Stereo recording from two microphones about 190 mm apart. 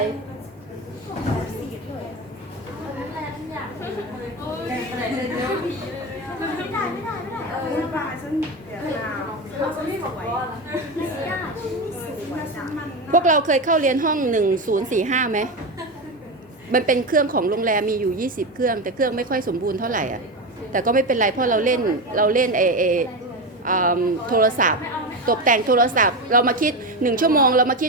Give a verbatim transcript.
พวกเราเคยเข้าเรียนห้องหนึ่งศูนย์สี่ห้าไหมมันเป็นเครื่องของโรงแรมมีอยู่ยี่สิบเครื่องแต่เครื่องไม่ค่อยสมบูรณ์เท่าไหร่อ่ะแต่ก็ไม่เป็นไรเพราะเราเล่นเราเล่นเอเอโทรศัพท์ตกแต่งโทรศัพท์เรามาคิดหนึ่งชั่วโมงเรามาคิด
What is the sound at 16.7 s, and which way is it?
A woman's voice, 45° right (ahead or behind).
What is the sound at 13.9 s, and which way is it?
A woman's voice, 45° right (ahead or behind).